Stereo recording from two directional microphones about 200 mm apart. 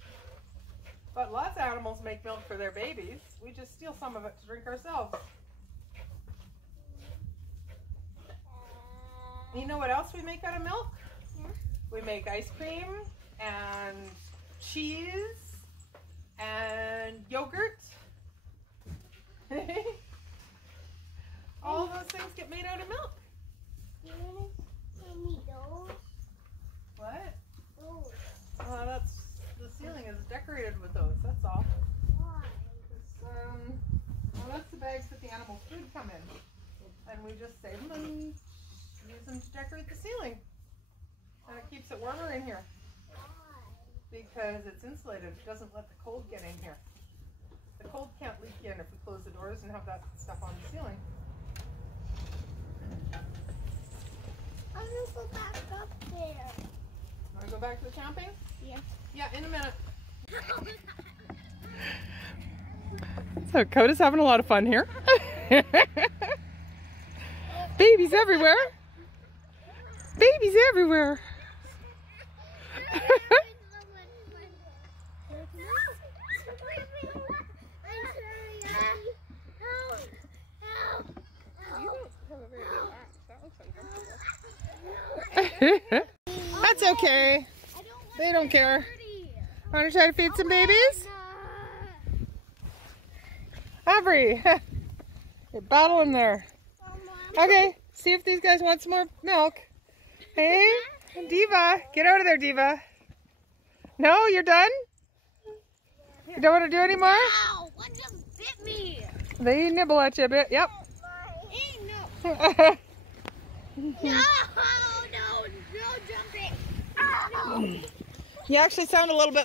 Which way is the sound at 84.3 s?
65° right (ahead or behind).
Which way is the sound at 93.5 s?
15° right (ahead or behind).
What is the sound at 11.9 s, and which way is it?
A woman's voice, 10° right (ahead or behind).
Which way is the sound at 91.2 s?
Centre (ahead or behind).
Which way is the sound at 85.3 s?
5° left (ahead or behind).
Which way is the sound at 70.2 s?
5° left (ahead or behind).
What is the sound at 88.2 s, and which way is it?
Speech, 25° right (ahead or behind).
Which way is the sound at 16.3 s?
5° right (ahead or behind).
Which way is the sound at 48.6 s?
10° right (ahead or behind).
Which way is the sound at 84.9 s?
55° right (ahead or behind).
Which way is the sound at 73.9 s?
55° right (ahead or behind).